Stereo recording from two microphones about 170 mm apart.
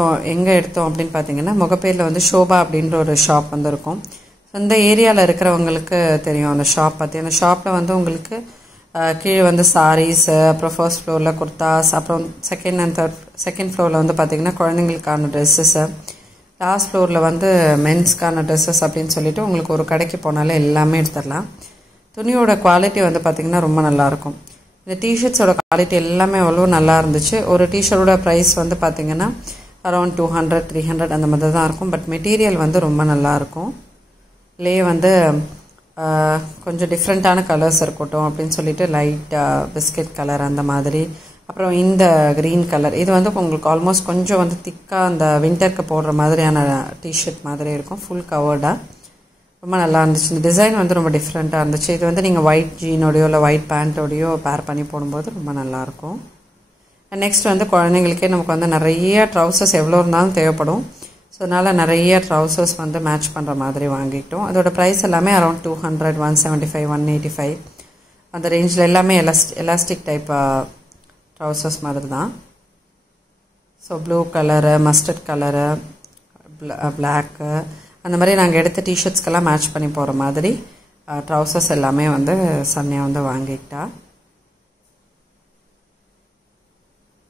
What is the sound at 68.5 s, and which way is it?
A woman's voice, 15° right (ahead or behind).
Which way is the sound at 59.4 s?
Centre (ahead or behind).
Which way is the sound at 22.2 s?
5° right (ahead or behind).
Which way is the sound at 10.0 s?
Centre (ahead or behind).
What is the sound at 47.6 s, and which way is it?
A woman's voice, 5° right (ahead or behind).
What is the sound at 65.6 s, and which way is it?
A woman's voice, centre (ahead or behind).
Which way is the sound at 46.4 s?
15° right (ahead or behind).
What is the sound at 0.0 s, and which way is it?
A woman's voice, 10° right (ahead or behind).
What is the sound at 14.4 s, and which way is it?
Speech, 15° right (ahead or behind).